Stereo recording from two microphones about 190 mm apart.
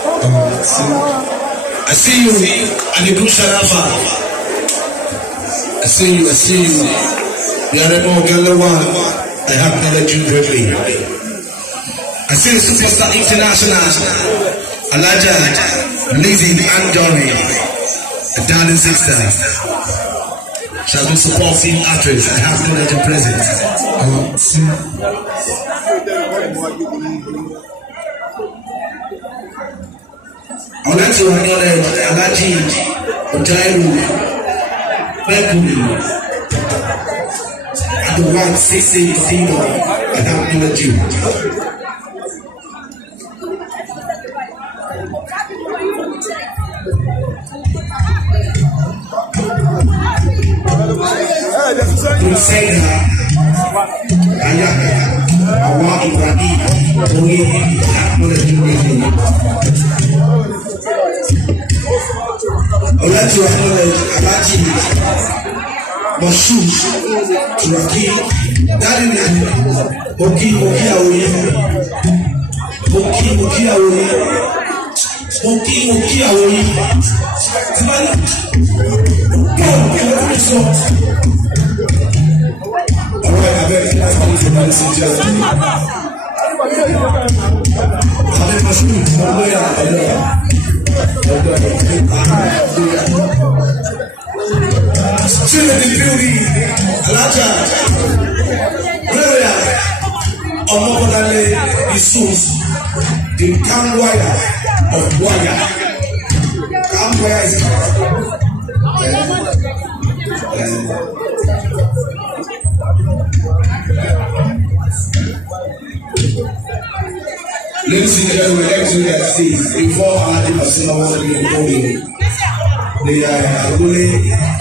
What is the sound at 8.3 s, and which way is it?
A man's voice, 40° right (ahead or behind).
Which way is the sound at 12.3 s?
55° right (ahead or behind).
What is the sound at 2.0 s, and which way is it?
Speech, centre (ahead or behind).